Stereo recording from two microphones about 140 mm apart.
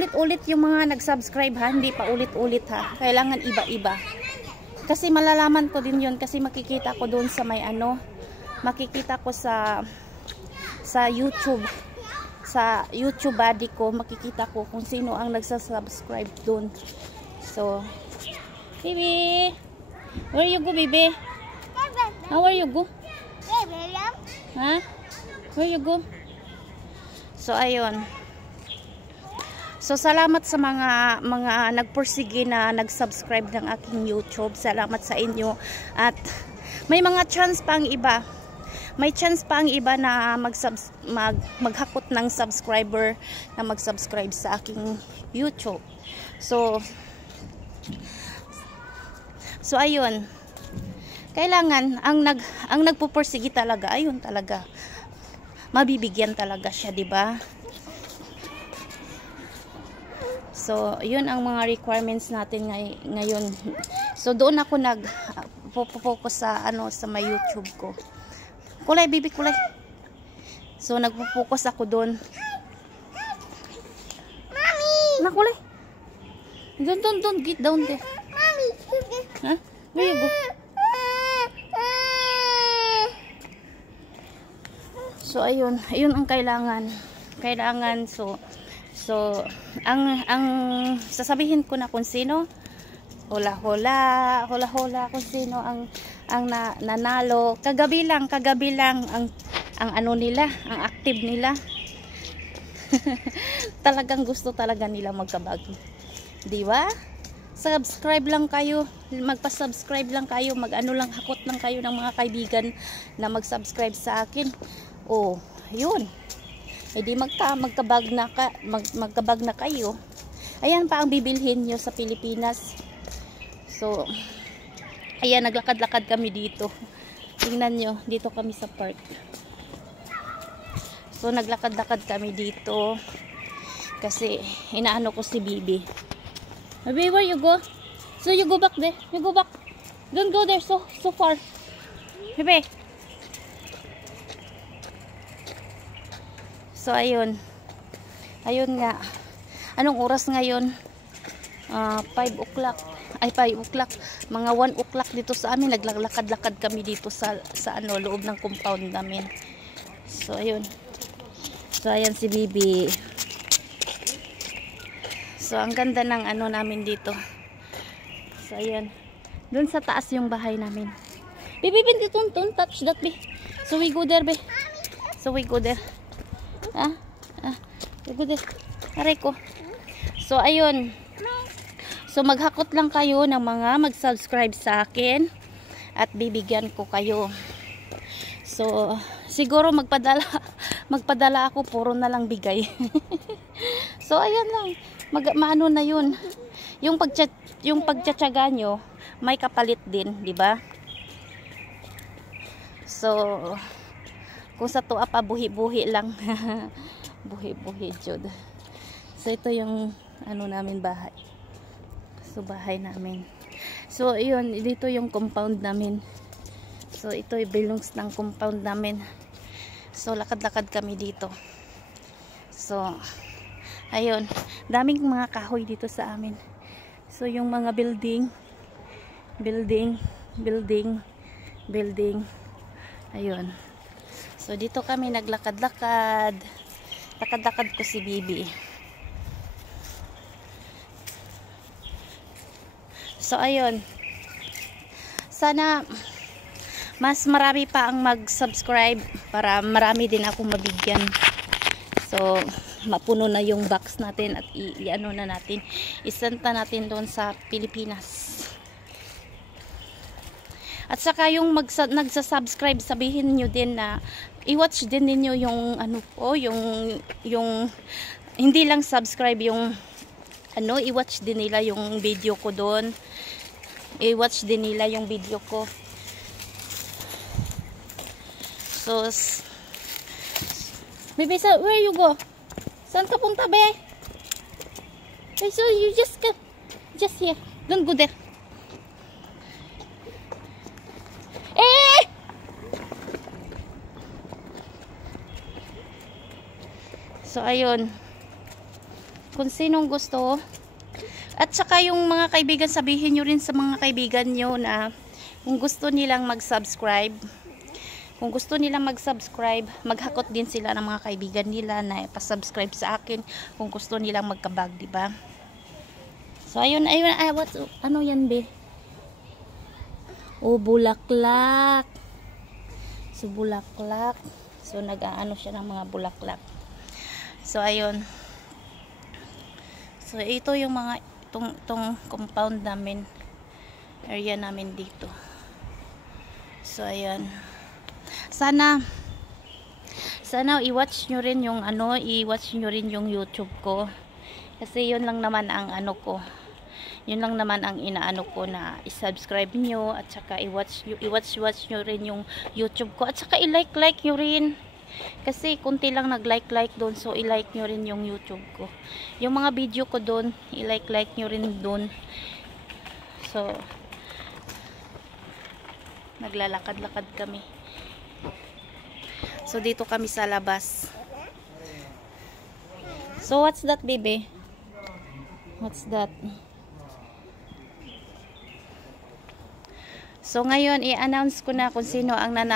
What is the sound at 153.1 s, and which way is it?
A woman's voice, 20° right (ahead or behind).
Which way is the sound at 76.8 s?
25° right (ahead or behind).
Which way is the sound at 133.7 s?
30° right (ahead or behind).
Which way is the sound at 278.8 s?
25° right (ahead or behind).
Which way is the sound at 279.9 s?
90° left.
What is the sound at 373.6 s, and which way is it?
A woman's voice, 50° right (ahead or behind).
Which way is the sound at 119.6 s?
15° right (ahead or behind).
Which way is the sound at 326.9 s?
20° right (ahead or behind).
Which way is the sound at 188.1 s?
50° right (ahead or behind).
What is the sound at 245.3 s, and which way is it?
A woman's voice, 20° right (ahead or behind).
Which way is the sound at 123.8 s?
25° right (ahead or behind).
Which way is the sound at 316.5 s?
35° right (ahead or behind).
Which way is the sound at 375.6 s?
40° right (ahead or behind).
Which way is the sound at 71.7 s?
20° right (ahead or behind).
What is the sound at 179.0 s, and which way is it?
A woman's voice, 15° right (ahead or behind).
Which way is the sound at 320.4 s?
45° right (ahead or behind).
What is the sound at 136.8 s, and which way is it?
Speech, 40° right (ahead or behind).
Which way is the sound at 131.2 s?
20° right (ahead or behind).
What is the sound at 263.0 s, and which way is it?
A woman's voice, 15° right (ahead or behind).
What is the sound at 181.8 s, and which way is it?
A woman's voice, 25° right (ahead or behind).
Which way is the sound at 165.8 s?
5° right (ahead or behind).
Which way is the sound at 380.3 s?
10° right (ahead or behind).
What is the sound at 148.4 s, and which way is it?
A woman's voice, 20° right (ahead or behind).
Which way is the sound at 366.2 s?
55° right (ahead or behind).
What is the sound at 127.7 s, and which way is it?
Speech, 35° right (ahead or behind).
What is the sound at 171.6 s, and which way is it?
Speech, 35° right (ahead or behind).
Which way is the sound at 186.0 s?
20° right (ahead or behind).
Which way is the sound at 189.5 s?
25° right (ahead or behind).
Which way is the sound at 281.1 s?
35° right (ahead or behind).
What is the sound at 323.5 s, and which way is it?
A woman's voice, 30° right (ahead or behind).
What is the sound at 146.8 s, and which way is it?
Speech, 15° right (ahead or behind).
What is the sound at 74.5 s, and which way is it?
Babbling, centre (ahead or behind).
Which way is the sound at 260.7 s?
15° right (ahead or behind).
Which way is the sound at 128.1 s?
50° right (ahead or behind).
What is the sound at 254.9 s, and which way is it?
Speech, 5° right (ahead or behind).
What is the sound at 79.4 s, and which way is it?
Speech, 55° right (ahead or behind).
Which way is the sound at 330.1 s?
10° right (ahead or behind).